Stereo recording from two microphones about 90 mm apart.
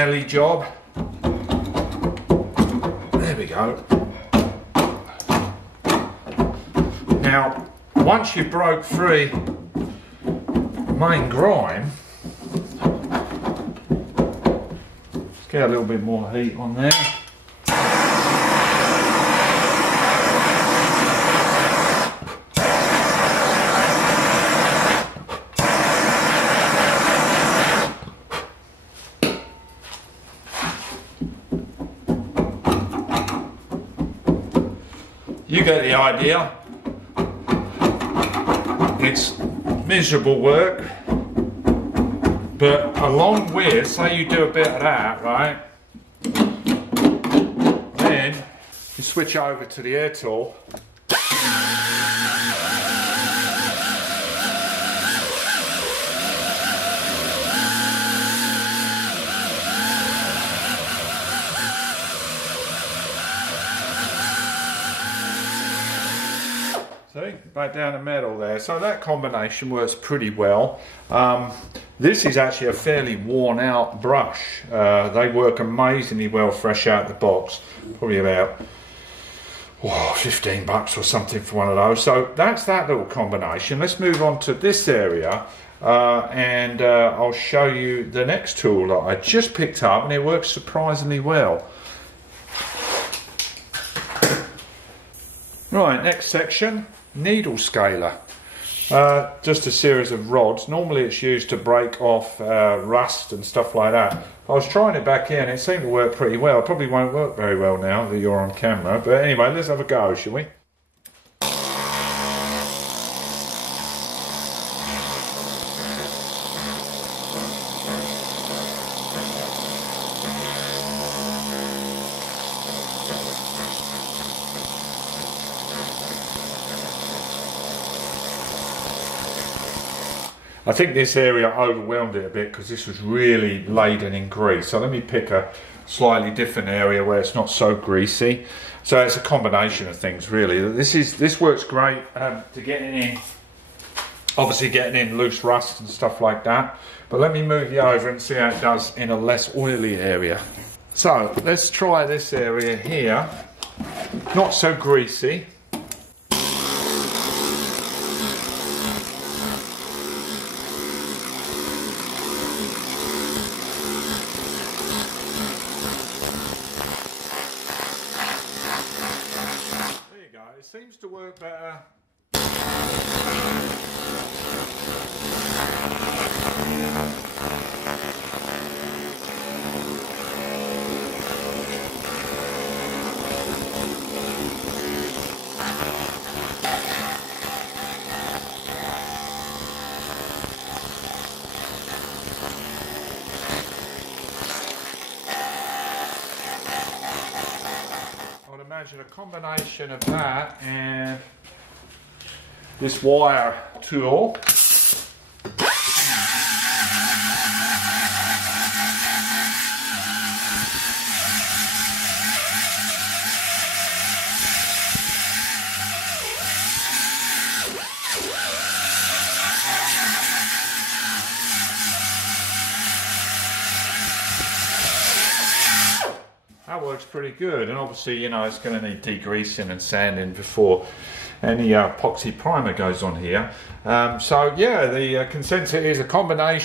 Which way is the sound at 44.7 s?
15° right (ahead or behind).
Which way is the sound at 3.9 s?
5° right (ahead or behind).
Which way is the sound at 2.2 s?
5° right (ahead or behind).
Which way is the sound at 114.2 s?
10° right (ahead or behind).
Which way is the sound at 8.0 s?
20° right (ahead or behind).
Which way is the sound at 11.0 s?
15° right (ahead or behind).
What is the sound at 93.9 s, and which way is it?
Dog, 20° right (ahead or behind).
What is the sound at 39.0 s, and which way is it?
Speech, 15° right (ahead or behind).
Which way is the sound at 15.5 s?
20° right (ahead or behind).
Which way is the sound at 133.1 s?
15° right (ahead or behind).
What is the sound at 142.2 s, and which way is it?
Speech, 30° right (ahead or behind).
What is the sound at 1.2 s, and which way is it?
Wood, 10° right (ahead or behind).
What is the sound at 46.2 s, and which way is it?
Wood, 5° right (ahead or behind).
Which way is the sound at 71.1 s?
25° right (ahead or behind).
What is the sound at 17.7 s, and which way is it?
Vehicle, 5° right (ahead or behind).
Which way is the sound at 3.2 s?
20° right (ahead or behind).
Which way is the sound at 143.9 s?
20° right (ahead or behind).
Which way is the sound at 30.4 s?
15° right (ahead or behind).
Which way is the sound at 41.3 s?
5° right (ahead or behind).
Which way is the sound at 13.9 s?
15° right (ahead or behind).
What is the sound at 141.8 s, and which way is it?
Speech, 35° right (ahead or behind).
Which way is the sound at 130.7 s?
20° right (ahead or behind).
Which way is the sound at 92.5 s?
20° right (ahead or behind).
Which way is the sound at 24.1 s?
5° right (ahead or behind).